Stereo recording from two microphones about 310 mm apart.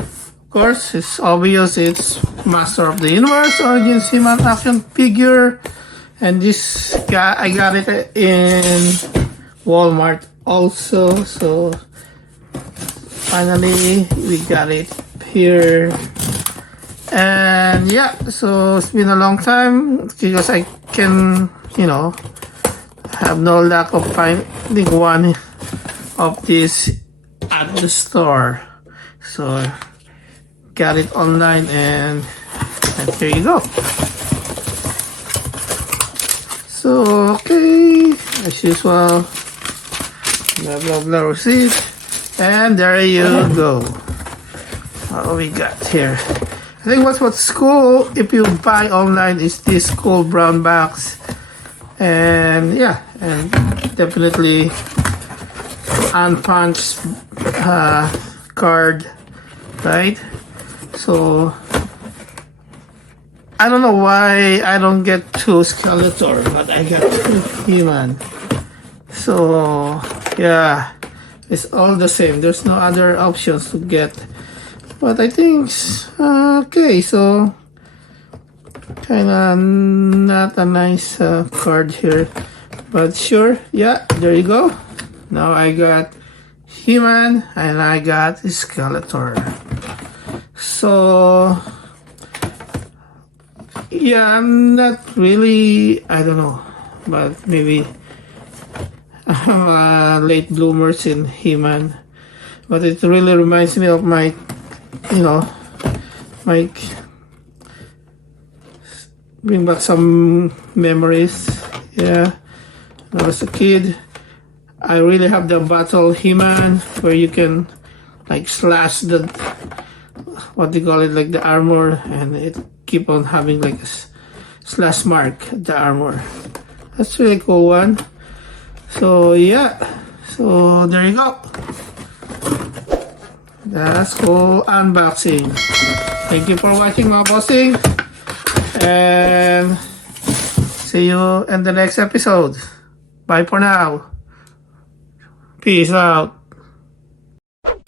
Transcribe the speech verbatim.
Of course, it's obvious it's Master of the Universe Origins He-Man action figure. And this guy, I got it in Walmart also. So finally, we got it here. And yeah, so it's been a long time because I can, you know, have no luck of finding one of these at the store. So got it online, and, and here you go. So okay, as usual, blah blah blah receipt, and there you go. What we got here? I think what's what's cool if you buy online is this cool brown box, and yeah, and definitely unpunched uh, card, right? So I don't know why I don't get two Skeletor, but I got two He-Man. So yeah, it's all the same. There's no other options to get. But I think uh, okay, so kinda not a nice uh, card here. But sure, yeah, there you go. Now I got He-Man and I got Skeletor. So yeah, I'm not really, I don't know, but maybe I'm a late bloomers in He-Man. But it really reminds me of my, you know, my, bring back some memories. Yeah, when I was a kid, I really have the Battle He-Man where you can like slash the, what do you call it, like the armor, and it keep on having like a slash mark the armor. That's a really cool one. So yeah, so there you go. That's cool unboxing. Thank you for watching my bossing, and see you in the next episode. Bye for now. Peace out.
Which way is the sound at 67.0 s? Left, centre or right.
Centre.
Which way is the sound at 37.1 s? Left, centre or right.
Centre.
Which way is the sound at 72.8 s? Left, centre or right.
Centre.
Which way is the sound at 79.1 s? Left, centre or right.
Centre.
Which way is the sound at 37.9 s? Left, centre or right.
Centre.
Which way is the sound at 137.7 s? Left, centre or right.
Centre.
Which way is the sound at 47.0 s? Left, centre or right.
Centre.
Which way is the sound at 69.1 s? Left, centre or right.
Centre.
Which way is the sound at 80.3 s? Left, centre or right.
Centre.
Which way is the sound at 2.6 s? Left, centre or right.
Centre.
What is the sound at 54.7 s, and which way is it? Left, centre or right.
Roaring cats, centre.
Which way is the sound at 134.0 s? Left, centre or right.
Centre.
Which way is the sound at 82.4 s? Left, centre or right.
Centre.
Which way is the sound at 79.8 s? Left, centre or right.
Left.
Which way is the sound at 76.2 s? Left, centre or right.
Centre.